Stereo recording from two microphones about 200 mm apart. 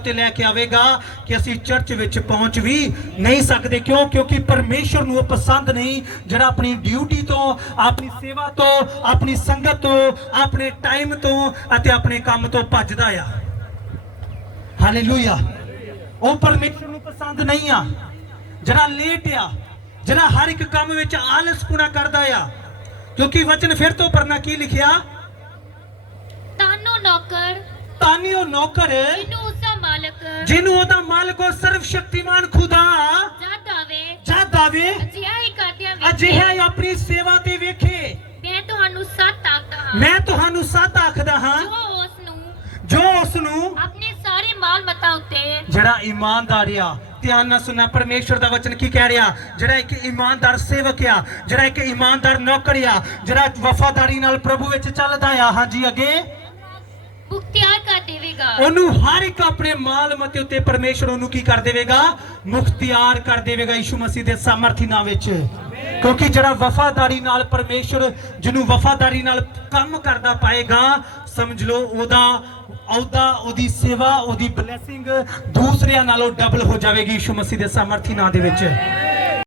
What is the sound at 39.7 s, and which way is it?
A man's voice, 55° left (ahead or behind).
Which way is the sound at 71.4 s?
55° left (ahead or behind).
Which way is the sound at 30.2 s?
55° left (ahead or behind).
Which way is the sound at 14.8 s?
50° left (ahead or behind).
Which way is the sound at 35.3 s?
50° left (ahead or behind).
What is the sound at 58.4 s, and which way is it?
A woman's voice, 50° left (ahead or behind).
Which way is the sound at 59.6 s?
55° left (ahead or behind).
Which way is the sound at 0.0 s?
50° left (ahead or behind).